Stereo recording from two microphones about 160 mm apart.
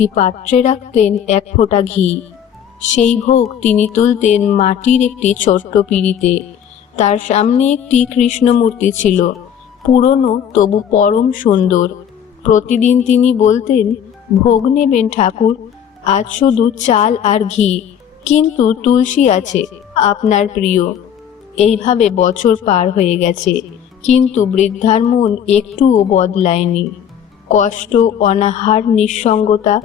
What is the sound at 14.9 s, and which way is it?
A woman's voice, 45° left (ahead or behind).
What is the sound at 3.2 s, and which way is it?
Music, 45° left (ahead or behind).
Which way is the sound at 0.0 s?
45° left (ahead or behind).